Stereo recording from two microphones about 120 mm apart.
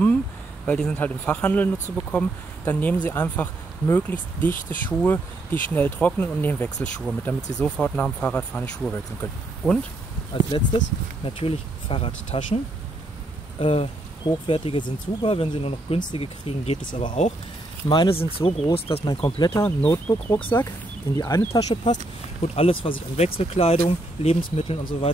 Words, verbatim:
weil die sind halt im Fachhandel nur zu bekommen, dann nehmen Sie einfach möglichst dichte Schuhe, die schnell trocknen, und nehmen Wechselschuhe mit, damit Sie sofort nach dem Fahrradfahren die Schuhe wechseln können. Und als letztes natürlich Fahrradtaschen. Äh, hochwertige sind super, wenn Sie nur noch günstige kriegen, geht es aber auch. Meine sind so groß, dass mein kompletter Notebook-Rucksack in die eine Tasche passt und alles, was ich an Wechselkleidung, Lebensmitteln und so weiter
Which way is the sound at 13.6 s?
55° left (ahead or behind).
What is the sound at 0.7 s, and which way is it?
Speech, 10° left (ahead or behind).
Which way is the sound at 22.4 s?
55° left (ahead or behind).